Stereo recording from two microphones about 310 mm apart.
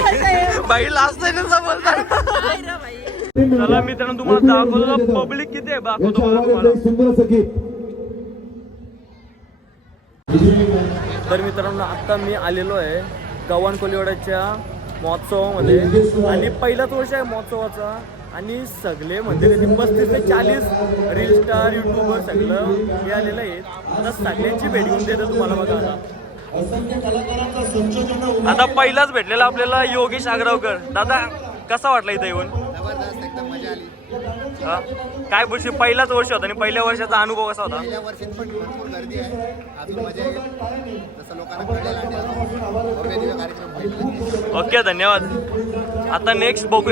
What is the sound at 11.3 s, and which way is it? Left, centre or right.
Speech, centre.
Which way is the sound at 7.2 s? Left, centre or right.
Centre.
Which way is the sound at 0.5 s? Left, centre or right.
Centre.